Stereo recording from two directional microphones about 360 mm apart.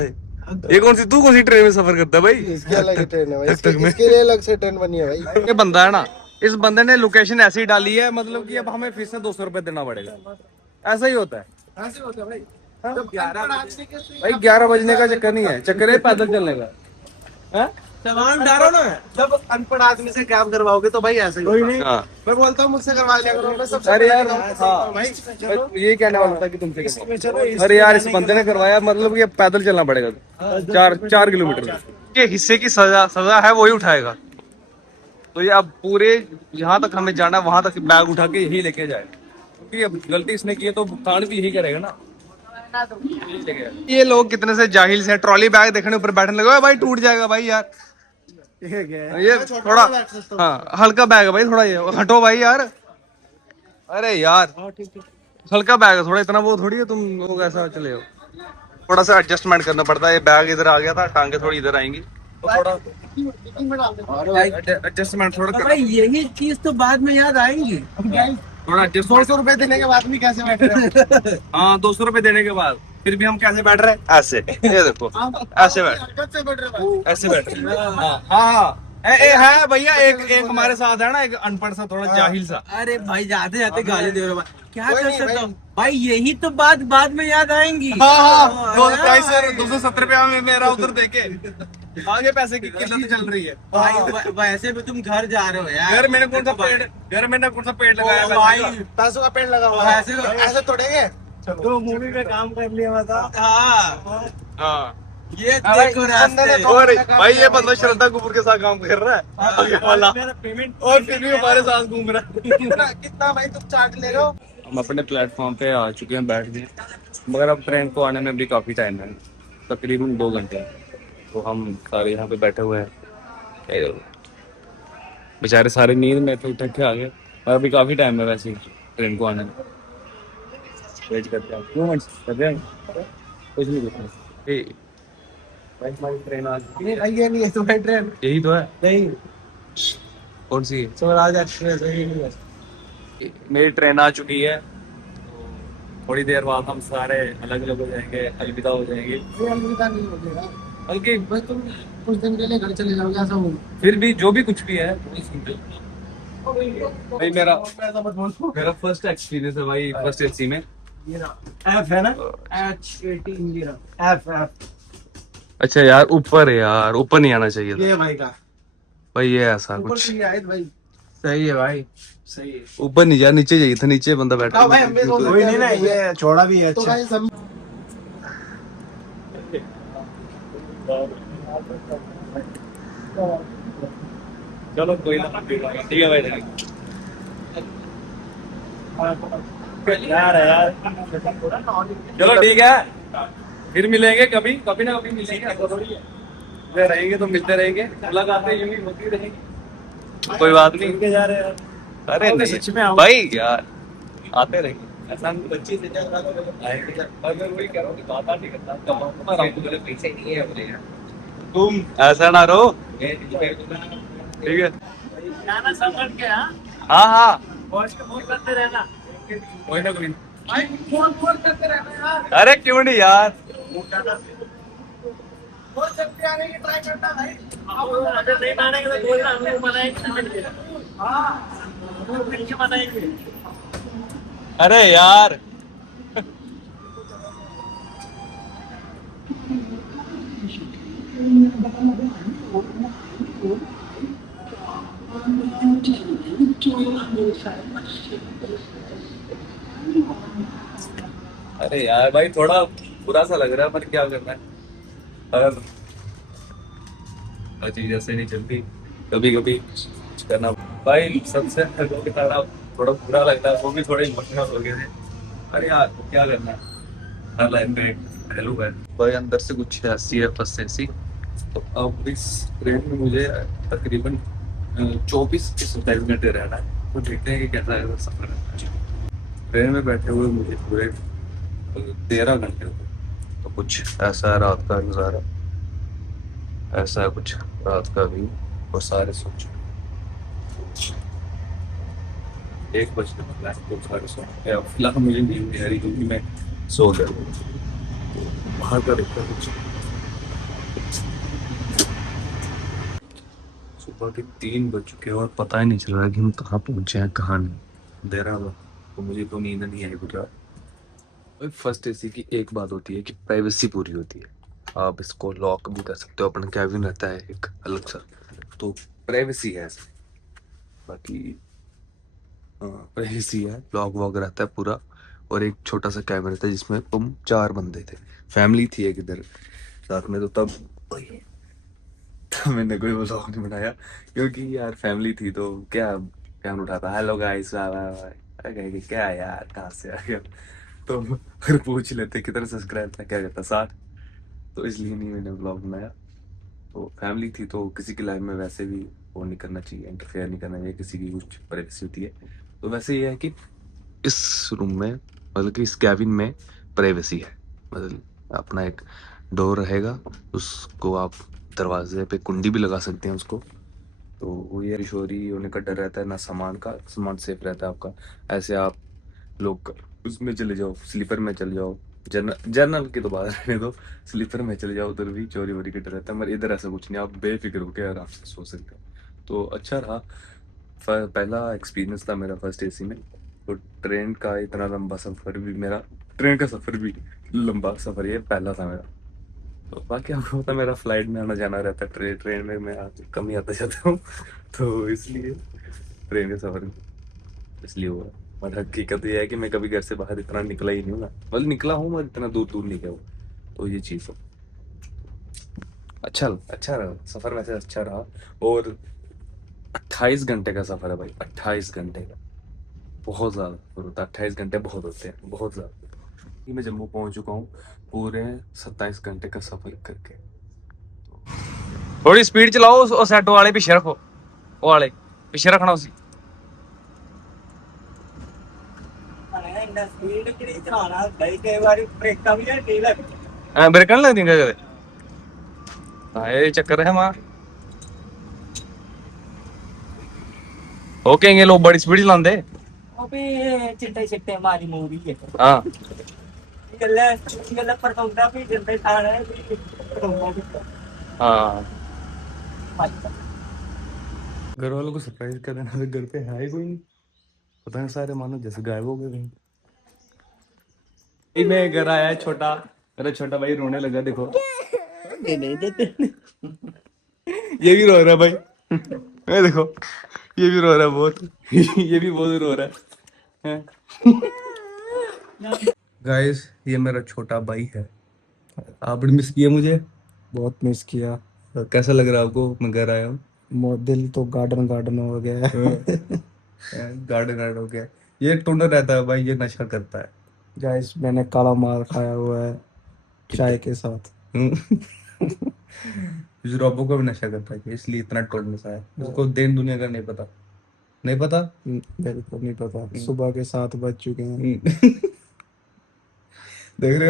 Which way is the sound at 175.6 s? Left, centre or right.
Centre.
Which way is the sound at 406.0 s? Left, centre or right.
Centre.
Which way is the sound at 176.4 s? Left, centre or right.
Centre.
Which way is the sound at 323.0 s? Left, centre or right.
Centre.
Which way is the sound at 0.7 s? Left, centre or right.
Left.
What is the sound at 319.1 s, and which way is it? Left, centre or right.
Speech, centre.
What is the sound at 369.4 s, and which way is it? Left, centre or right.
Speech, centre.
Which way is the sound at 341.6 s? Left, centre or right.
Centre.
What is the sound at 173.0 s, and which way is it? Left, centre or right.
Speech, centre.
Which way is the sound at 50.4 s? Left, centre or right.
Centre.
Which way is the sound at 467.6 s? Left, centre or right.
Left.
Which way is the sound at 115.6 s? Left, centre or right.
Centre.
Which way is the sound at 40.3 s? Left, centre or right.
Centre.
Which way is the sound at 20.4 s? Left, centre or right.
Centre.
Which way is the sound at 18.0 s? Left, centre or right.
Left.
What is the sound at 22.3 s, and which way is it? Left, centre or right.
A man's voice, right.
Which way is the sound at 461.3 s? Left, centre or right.
Centre.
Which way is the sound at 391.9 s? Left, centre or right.
Centre.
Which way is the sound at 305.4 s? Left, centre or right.
Centre.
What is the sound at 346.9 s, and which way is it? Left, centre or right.
Speech, centre.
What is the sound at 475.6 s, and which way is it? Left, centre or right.
Speech, centre.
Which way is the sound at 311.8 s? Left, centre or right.
Centre.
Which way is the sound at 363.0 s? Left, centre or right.
Left.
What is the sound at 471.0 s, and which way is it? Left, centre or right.
Speech, centre.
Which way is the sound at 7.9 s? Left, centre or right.
Left.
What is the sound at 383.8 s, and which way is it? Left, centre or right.
Speech, centre.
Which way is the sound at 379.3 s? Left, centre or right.
Centre.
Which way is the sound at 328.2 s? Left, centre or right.
Left.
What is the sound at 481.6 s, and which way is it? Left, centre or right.
Speech, left.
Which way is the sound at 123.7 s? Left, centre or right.
Centre.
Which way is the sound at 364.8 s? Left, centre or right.
Centre.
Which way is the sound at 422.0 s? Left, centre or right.
Centre.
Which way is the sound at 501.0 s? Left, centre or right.
Centre.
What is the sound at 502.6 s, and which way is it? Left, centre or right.
A man's voice, centre.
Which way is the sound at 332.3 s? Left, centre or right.
Centre.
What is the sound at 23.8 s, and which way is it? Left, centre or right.
Speech, centre.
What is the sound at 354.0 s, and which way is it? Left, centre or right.
Speech, centre.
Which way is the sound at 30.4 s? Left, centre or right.
Left.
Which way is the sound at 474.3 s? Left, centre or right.
Centre.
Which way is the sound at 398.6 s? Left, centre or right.
Centre.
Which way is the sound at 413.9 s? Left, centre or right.
Centre.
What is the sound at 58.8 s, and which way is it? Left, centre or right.
A man's voice, centre.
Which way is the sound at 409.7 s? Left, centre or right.
Centre.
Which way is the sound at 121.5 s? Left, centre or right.
Centre.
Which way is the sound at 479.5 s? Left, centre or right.
Left.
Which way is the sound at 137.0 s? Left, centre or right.
Centre.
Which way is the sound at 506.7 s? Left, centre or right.
Centre.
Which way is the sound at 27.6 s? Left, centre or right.
Centre.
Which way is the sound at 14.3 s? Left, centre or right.
Centre.